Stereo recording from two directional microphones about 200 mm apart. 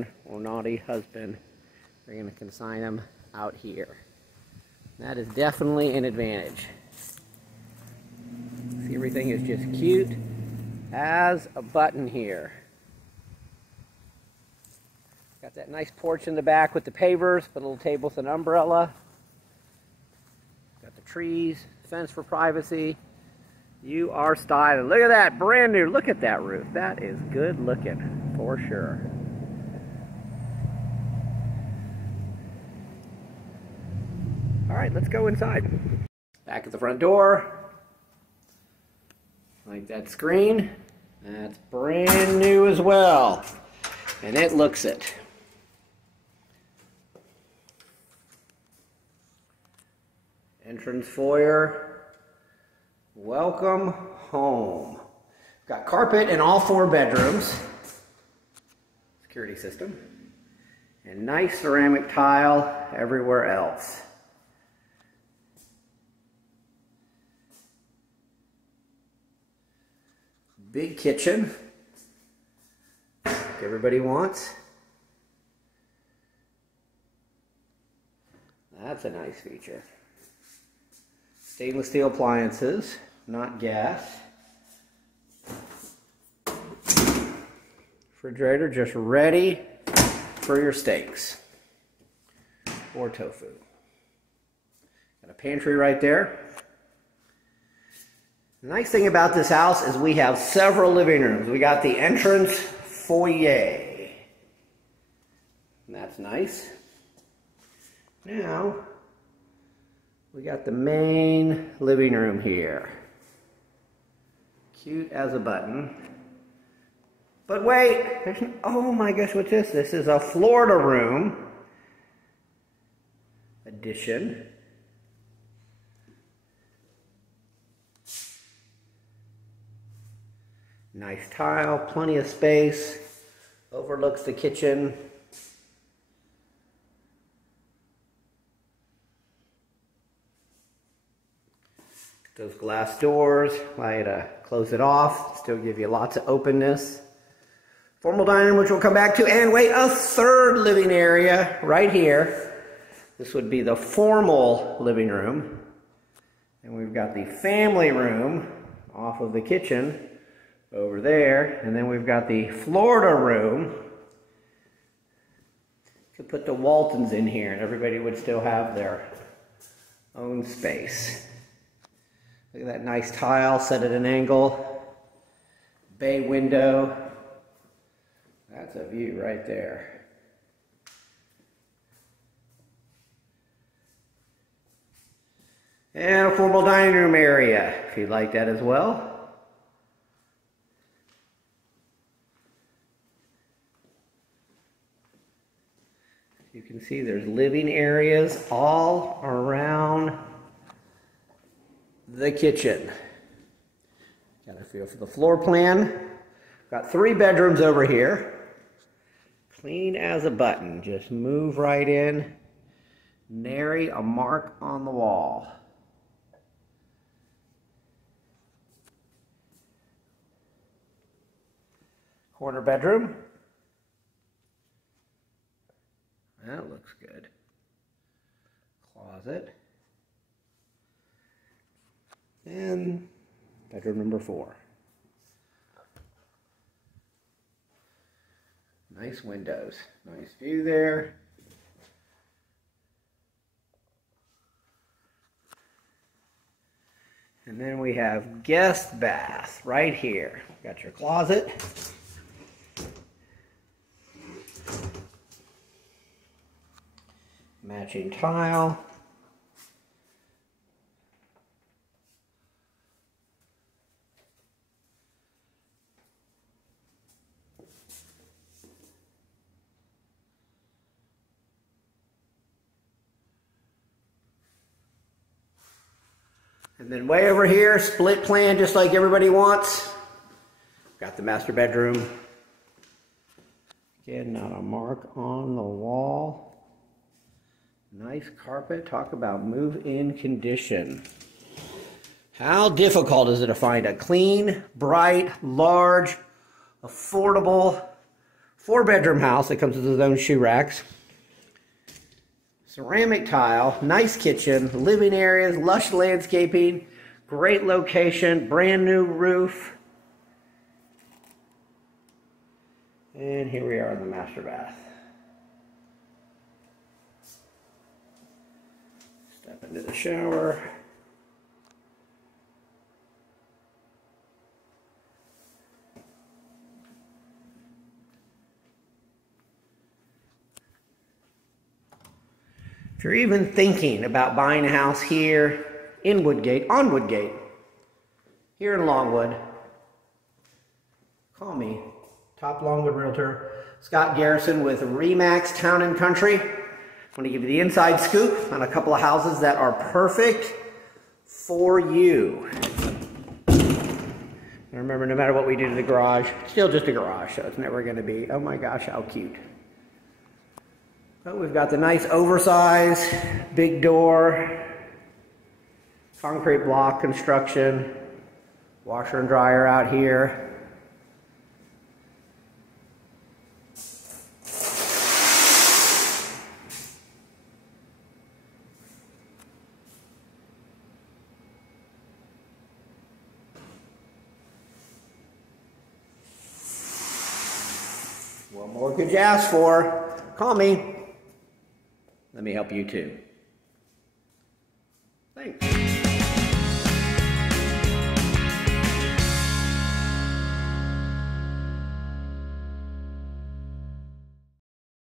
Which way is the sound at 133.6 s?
10° right (ahead or behind).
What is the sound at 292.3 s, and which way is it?
Speech, 30° right (ahead or behind).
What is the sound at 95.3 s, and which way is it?
Speech, 5° right (ahead or behind).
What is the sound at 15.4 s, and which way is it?
Speech, 15° right (ahead or behind).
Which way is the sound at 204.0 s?
20° right (ahead or behind).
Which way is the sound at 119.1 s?
5° left (ahead or behind).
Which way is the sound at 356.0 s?
20° right (ahead or behind).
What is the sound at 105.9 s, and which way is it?
Speech, 15° left (ahead or behind).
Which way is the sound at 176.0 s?
10° right (ahead or behind).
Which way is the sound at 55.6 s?
15° right (ahead or behind).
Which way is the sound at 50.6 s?
Centre (ahead or behind).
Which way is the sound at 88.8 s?
5° right (ahead or behind).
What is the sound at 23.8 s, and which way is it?
Speech, 5° left (ahead or behind).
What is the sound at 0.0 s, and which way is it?
Speech, centre (ahead or behind).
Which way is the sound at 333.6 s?
5° left (ahead or behind).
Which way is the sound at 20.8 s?
15° right (ahead or behind).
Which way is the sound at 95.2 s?
10° right (ahead or behind).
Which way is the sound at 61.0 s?
15° left (ahead or behind).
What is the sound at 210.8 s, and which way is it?
Speech, 10° right (ahead or behind).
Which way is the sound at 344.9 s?
5° right (ahead or behind).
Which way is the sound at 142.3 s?
10° left (ahead or behind).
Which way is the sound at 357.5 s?
15° right (ahead or behind).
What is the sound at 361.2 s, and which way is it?
Speech, 20° left (ahead or behind).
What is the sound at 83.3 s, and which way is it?
Speech, 10° right (ahead or behind).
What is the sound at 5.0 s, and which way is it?
Speech, 20° right (ahead or behind).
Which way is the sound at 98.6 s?
10° left (ahead or behind).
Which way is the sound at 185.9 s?
5° left (ahead or behind).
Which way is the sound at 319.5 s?
15° left (ahead or behind).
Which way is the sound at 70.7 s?
Centre (ahead or behind).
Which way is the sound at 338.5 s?
10° right (ahead or behind).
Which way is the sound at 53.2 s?
5° right (ahead or behind).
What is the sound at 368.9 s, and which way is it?
Speech, 10° right (ahead or behind).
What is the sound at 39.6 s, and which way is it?
Speech, centre (ahead or behind).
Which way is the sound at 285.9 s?
5° right (ahead or behind).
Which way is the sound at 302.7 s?
15° right (ahead or behind).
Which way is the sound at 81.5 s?
Centre (ahead or behind).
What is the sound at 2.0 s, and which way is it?
Speech, 15° right (ahead or behind).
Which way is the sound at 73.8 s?
Centre (ahead or behind).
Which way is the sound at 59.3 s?
10° left (ahead or behind).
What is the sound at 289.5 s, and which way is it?
Speech, 25° right (ahead or behind).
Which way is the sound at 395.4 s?
Centre (ahead or behind).